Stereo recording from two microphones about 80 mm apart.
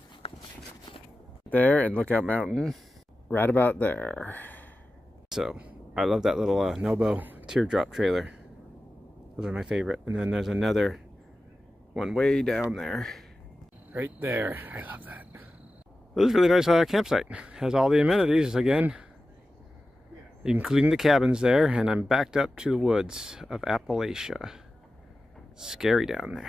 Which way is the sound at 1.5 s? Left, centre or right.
Left.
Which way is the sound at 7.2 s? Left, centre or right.
Right.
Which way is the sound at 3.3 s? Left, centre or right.
Left.